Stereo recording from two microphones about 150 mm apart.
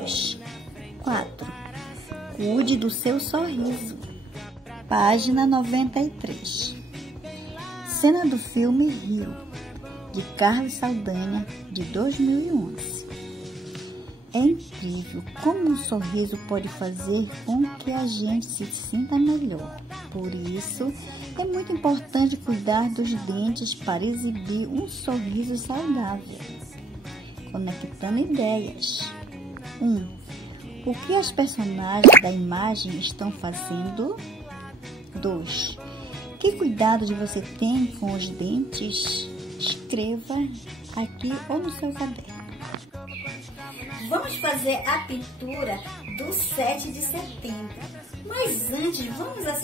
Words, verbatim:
quatro. Cuide do seu sorriso. Página noventa e três. Cena do filme Rio, de Carlos Saldanha, de dois mil e onze. É incrível como um sorriso pode fazer com que a gente se sinta melhor. Por isso, é muito importante cuidar dos dentes para exibir um sorriso saudável. Conectando ideias. um. O que as personagens da imagem estão fazendo? dois. Que cuidados você tem com os dentes? Escreva aqui ou no seu caderno. Vamos fazer a pintura do sete de setembro. Mas antes, vamos assistir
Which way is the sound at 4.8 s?
35° right (ahead or behind).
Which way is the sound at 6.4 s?
30° right (ahead or behind).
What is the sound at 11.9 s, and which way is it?
A woman's voice, 25° right (ahead or behind).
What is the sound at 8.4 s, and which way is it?
A woman's voice, 20° right (ahead or behind).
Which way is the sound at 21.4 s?
25° right (ahead or behind).